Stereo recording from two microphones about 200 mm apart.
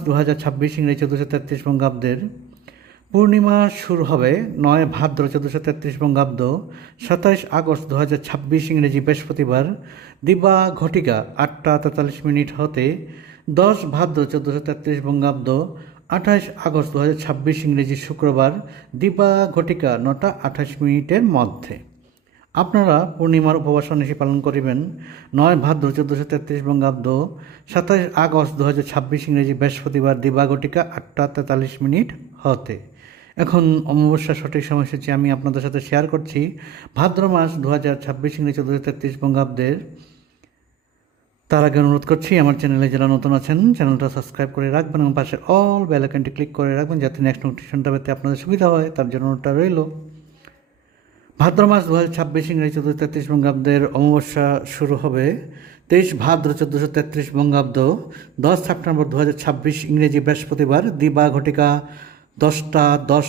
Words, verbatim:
দু হাজার ছাব্বিশ ইংরেজি চোদ্দোশো তেত্রিশ বঙ্গাব্দের পূর্ণিমা শুরু হবে নয় ভাদ্র চোদ্দোশো তেত্রিশ বঙ্গাব্দ সাতাইশ আগস্ট দু হাজার ছাব্বিশ ইংরেজি বৃহস্পতিবার দিবা ঘটিকা আটটা তেতাল্লিশ মিনিট হতে দশ ভাদ্র চোদ্দোশো তেত্রিশ বঙ্গাব্দ আঠাইশ আগস্ট দু হাজার ছাব্বিশ ইংরেজি শুক্রবার দিবা ঘটিকা নটা আঠাশ মিনিটের মধ্যে। আপনারা পূর্ণিমার উপবাস অনিশি পালন করিবেন নয় ভাদ্র চোদ্দোশো তেত্রিশ বঙ্গাব্দ সাতাইশ আগস্ট দু হাজার ছাব্বিশ ইংরেজি বৃহস্পতিবার দিবা ঘটিকা আটটা তেতাল্লিশ মিনিট হতে। এখন অমাবস্যার সঠিক সময়সূচি আমি আপনাদের সাথে শেয়ার করছি। ভাদ্র মাস দু হাজার ছাব্বিশ ইংরেজি চোদ্দোশো তেত্রিশ বঙ্গাব্দের। তার আগে অনুরোধ করছি আমার চ্যানেলে যারা নতুন আছেন চ্যানেলটা সাবস্ক্রাইব করে রাখবেন এবং পাশে অল বেল আইকনটি ক্লিক করে রাখবেন যাতে নেক্সট নোটিফিকেশনটা পেতে আপনাদের সুবিধা হয়, তার জন্য অনুরোধটা রইল। ভাদ্র মাস দু হাজার ছাব্বিশ ইংরেজি চোদ্দোশো তেত্রিশ বঙ্গাব্দের অমাবস্যা শুরু হবে তেইশ ভাদ্র চোদ্দোশো তেত্রিশ বঙ্গাব্দ দশ সেপ্টেম্বর দু হাজার ছাব্বিশ ইংরেজি বৃহস্পতিবার দিবা ঘটিকা দশটা দশ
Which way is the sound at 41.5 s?
55° right (ahead or behind).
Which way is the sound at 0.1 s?
55° right (ahead or behind).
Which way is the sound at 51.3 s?
55° right (ahead or behind).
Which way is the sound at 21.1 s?
55° right (ahead or behind).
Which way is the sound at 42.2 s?
55° right (ahead or behind).